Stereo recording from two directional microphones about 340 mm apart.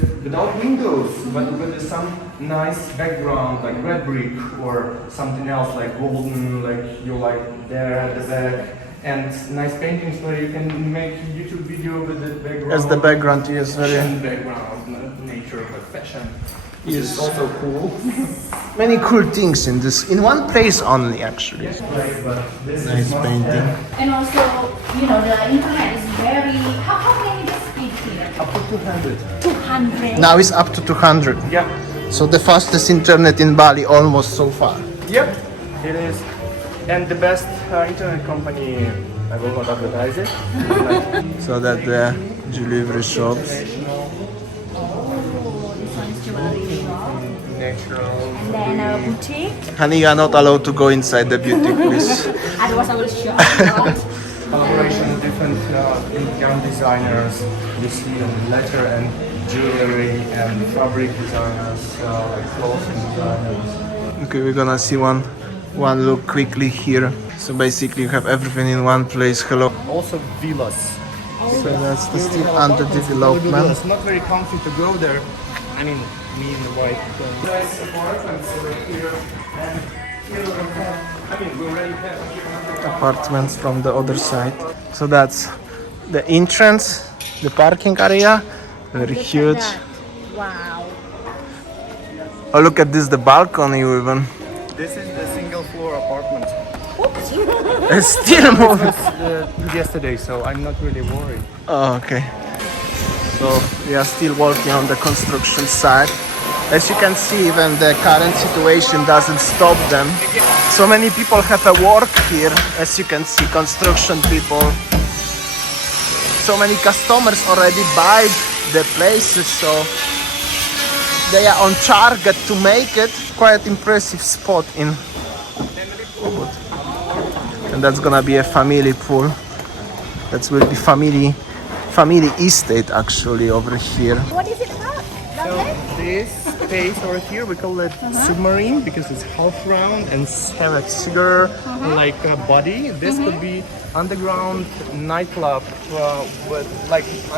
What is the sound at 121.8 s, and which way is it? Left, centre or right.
Speech, centre.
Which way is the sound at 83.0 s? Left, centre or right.
Centre.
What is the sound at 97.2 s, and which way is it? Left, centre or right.
Speech, right.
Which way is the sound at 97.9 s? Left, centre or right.
Centre.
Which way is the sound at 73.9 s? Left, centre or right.
Left.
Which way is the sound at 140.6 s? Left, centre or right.
Centre.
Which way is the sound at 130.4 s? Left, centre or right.
Centre.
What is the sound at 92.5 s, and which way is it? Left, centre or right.
A man's voice, centre.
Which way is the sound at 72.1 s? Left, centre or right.
Centre.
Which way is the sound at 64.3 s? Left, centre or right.
Centre.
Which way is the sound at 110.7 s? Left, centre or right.
Centre.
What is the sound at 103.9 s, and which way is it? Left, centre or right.
Speech, centre.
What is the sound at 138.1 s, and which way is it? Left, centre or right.
Speech, left.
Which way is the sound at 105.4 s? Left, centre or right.
Centre.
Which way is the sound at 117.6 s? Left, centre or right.
Centre.